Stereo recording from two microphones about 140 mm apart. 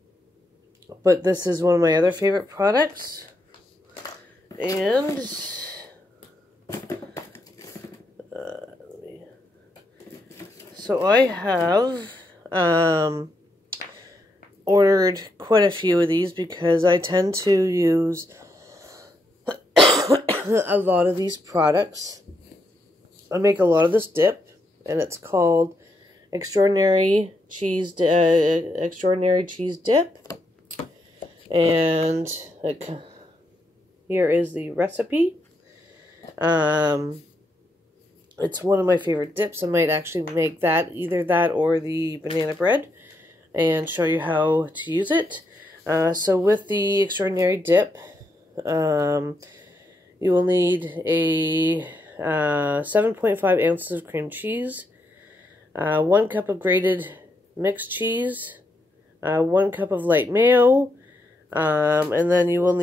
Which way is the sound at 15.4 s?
35° right (ahead or behind).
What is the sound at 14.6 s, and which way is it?
Speech, 25° right (ahead or behind).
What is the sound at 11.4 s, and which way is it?
Speech, 30° right (ahead or behind).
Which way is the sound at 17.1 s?
25° right (ahead or behind).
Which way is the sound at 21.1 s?
25° right (ahead or behind).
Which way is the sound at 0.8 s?
20° right (ahead or behind).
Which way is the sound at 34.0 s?
15° right (ahead or behind).